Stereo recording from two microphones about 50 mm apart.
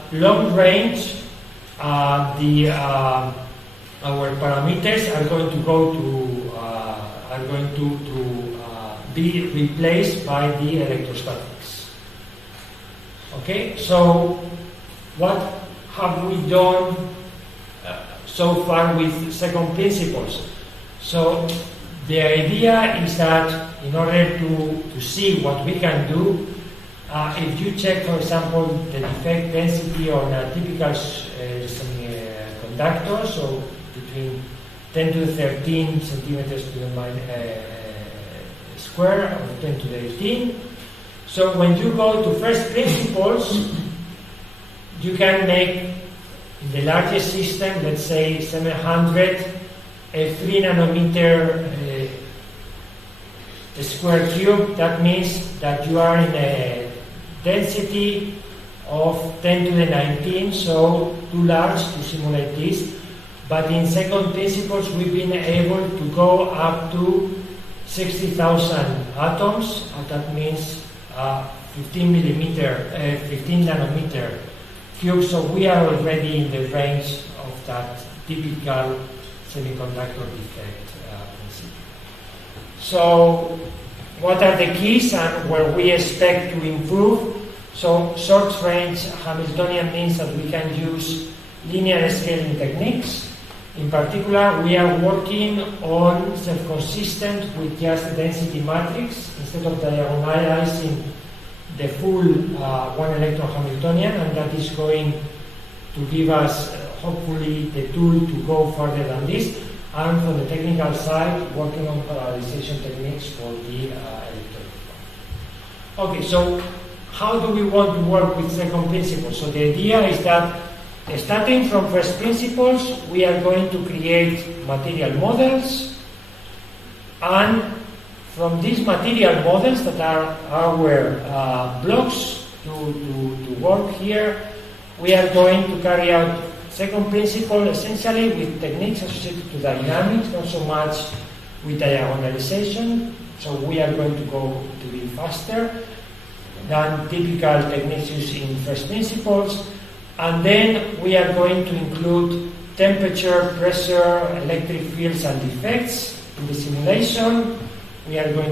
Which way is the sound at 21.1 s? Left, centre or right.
Centre.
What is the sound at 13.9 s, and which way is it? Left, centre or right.
Mantra, centre.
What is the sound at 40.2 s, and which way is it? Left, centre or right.
A man's voice, centre.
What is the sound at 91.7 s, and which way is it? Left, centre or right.
A woman's voice, centre.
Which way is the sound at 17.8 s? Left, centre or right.
Centre.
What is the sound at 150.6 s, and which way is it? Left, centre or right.
A woman's voice, centre.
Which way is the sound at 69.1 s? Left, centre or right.
Centre.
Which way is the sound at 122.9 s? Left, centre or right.
Centre.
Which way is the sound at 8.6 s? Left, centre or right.
Centre.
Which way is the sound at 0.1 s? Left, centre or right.
Centre.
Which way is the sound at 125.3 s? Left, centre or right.
Centre.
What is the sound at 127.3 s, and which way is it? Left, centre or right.
A man's voice, centre.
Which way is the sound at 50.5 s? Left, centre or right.
Centre.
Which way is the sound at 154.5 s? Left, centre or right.
Centre.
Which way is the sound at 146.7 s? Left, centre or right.
Centre.